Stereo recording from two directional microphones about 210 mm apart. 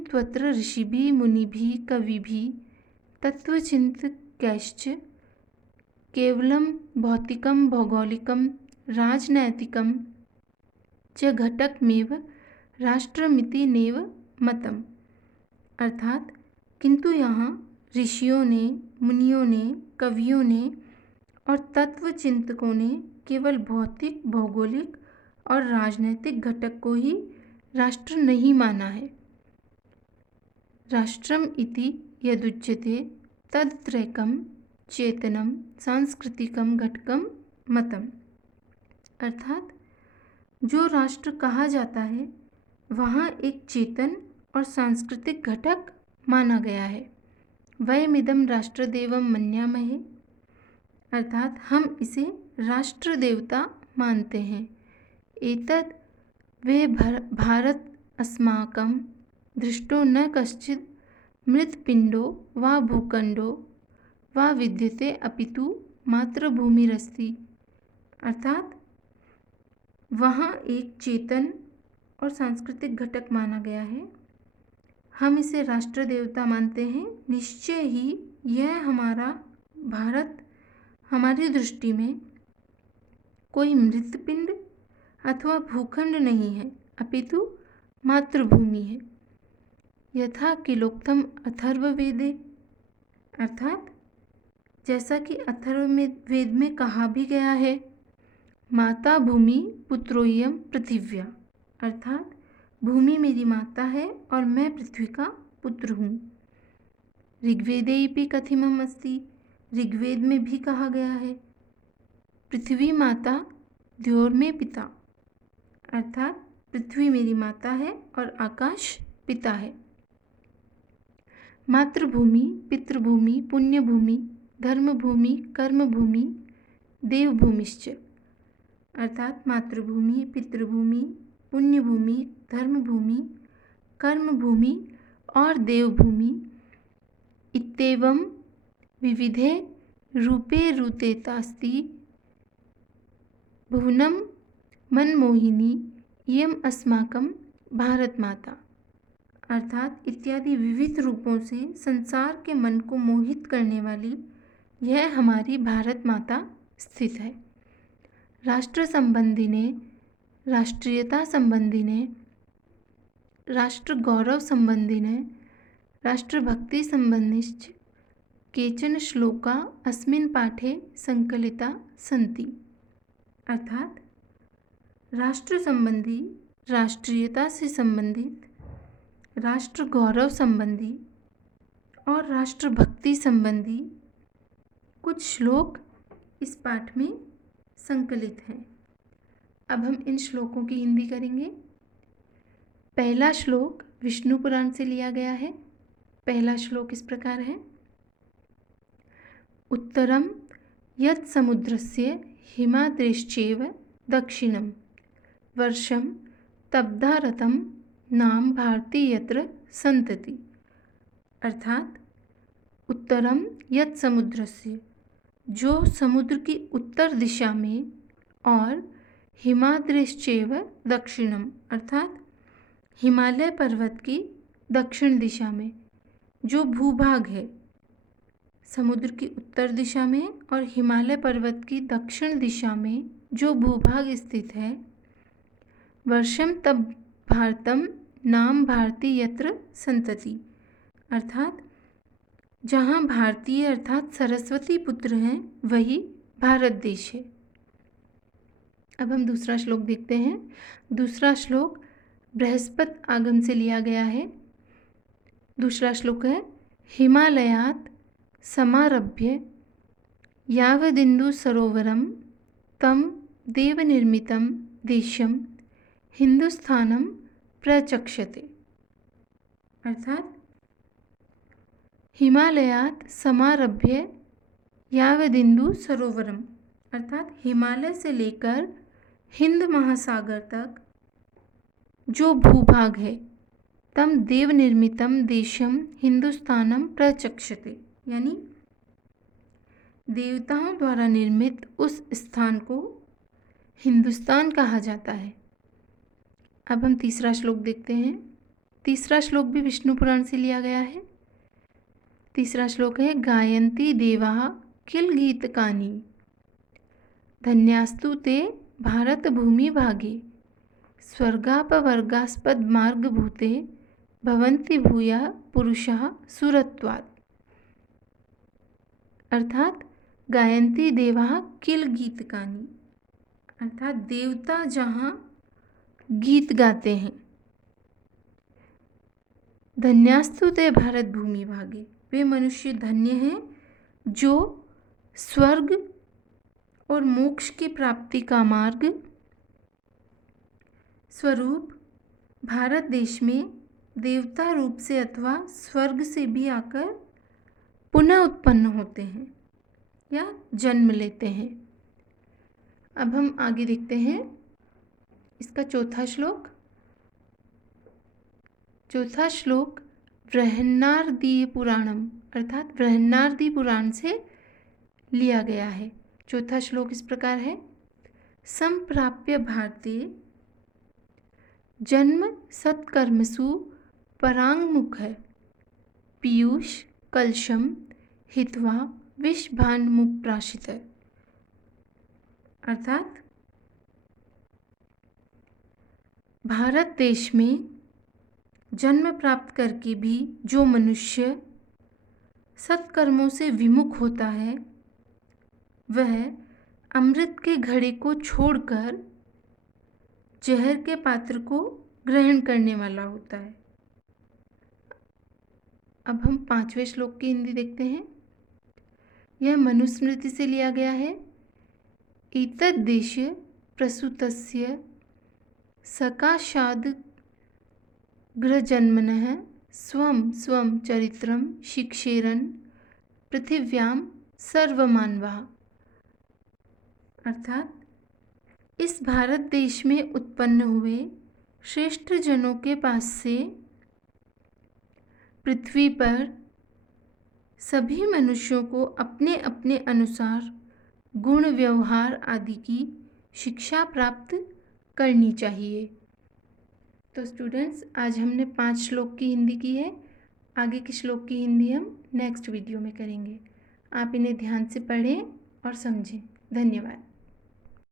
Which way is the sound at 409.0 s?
50° right (ahead or behind).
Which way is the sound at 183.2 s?
50° right (ahead or behind).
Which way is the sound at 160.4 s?
50° right (ahead or behind).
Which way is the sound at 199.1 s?
45° right (ahead or behind).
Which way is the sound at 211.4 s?
55° right (ahead or behind).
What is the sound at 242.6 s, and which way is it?
A woman's voice, 55° right (ahead or behind).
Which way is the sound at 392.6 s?
55° right (ahead or behind).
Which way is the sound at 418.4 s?
50° right (ahead or behind).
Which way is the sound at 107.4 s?
50° right (ahead or behind).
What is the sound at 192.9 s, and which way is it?
A woman's voice, 45° right (ahead or behind).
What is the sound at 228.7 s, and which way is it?
A woman's voice, 50° right (ahead or behind).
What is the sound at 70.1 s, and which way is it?
A woman's voice, 55° right (ahead or behind).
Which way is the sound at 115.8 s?
55° right (ahead or behind).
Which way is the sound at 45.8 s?
50° right (ahead or behind).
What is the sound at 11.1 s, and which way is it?
A woman's voice, 50° right (ahead or behind).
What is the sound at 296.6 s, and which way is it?
A woman's voice, 45° right (ahead or behind).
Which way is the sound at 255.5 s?
45° right (ahead or behind).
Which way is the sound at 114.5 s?
50° right (ahead or behind).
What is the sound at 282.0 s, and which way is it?
A woman's voice, 55° right (ahead or behind).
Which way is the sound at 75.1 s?
55° right (ahead or behind).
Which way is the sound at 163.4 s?
50° right (ahead or behind).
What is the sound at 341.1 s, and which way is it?
A woman's voice, 55° right (ahead or behind).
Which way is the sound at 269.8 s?
55° right (ahead or behind).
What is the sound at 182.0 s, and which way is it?
A woman's voice, 55° right (ahead or behind).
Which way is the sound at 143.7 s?
45° right (ahead or behind).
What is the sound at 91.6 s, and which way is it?
A woman's voice, 50° right (ahead or behind).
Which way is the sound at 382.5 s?
55° right (ahead or behind).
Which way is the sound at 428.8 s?
55° right (ahead or behind).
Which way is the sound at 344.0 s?
55° right (ahead or behind).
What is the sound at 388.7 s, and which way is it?
A woman's voice, 55° right (ahead or behind).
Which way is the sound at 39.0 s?
55° right (ahead or behind).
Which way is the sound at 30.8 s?
50° right (ahead or behind).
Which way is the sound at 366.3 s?
45° right (ahead or behind).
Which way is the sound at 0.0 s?
50° right (ahead or behind).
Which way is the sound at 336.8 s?
55° right (ahead or behind).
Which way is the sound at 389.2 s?
55° right (ahead or behind).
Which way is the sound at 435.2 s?
50° right (ahead or behind).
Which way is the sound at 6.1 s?
50° right (ahead or behind).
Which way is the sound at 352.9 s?
40° right (ahead or behind).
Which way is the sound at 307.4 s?
45° right (ahead or behind).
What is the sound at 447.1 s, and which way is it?
A woman's voice, 45° right (ahead or behind).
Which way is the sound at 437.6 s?
55° right (ahead or behind).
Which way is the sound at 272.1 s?
45° right (ahead or behind).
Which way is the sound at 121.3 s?
45° right (ahead or behind).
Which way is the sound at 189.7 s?
50° right (ahead or behind).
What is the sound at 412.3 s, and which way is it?
A woman's voice, 45° right (ahead or behind).